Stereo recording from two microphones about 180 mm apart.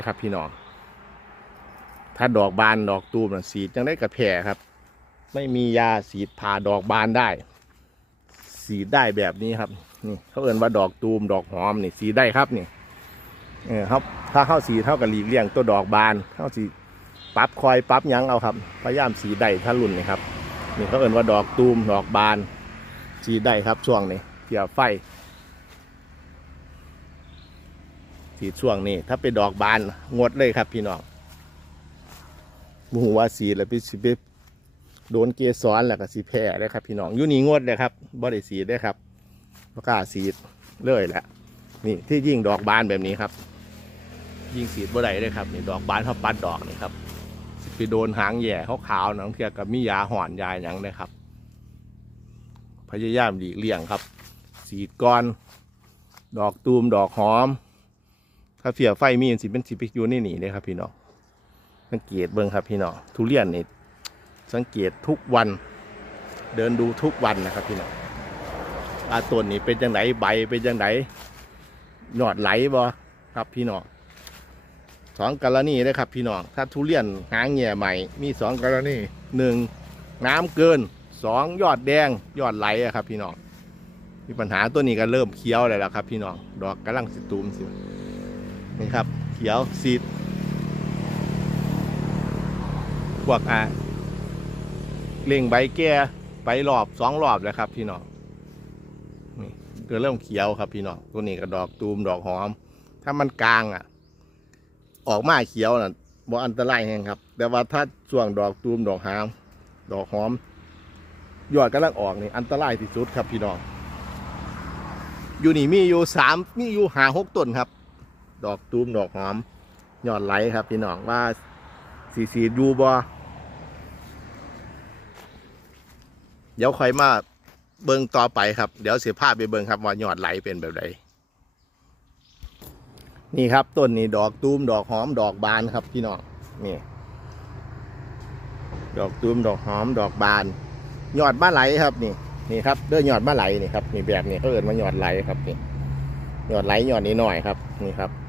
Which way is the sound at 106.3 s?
5° right (ahead or behind).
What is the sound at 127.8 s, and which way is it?
Speech, centre (ahead or behind).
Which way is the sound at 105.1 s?
5° right (ahead or behind).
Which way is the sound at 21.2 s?
10° right (ahead or behind).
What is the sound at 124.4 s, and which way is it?
Vehicle, 65° left (ahead or behind).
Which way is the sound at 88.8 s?
5° right (ahead or behind).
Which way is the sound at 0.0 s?
10° right (ahead or behind).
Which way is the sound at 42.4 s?
10° right (ahead or behind).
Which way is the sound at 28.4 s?
10° right (ahead or behind).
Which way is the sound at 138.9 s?
10° right (ahead or behind).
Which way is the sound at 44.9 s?
Centre (ahead or behind).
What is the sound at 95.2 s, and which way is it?
Speech, 5° right (ahead or behind).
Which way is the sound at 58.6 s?
Centre (ahead or behind).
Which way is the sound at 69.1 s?
5° right (ahead or behind).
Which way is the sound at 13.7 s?
15° right (ahead or behind).